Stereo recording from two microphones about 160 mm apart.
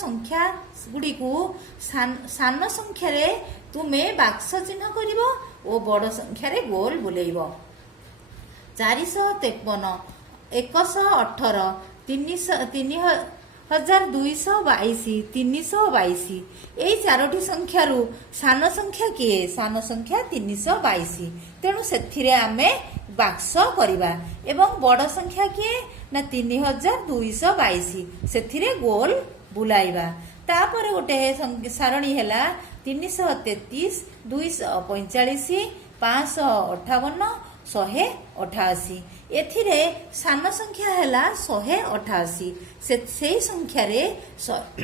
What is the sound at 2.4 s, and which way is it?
A woman's voice, 55° right (ahead or behind).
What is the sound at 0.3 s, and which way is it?
A woman's voice, 60° right (ahead or behind).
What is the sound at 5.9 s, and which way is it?
A woman's voice, 55° right (ahead or behind).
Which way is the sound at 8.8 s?
55° right (ahead or behind).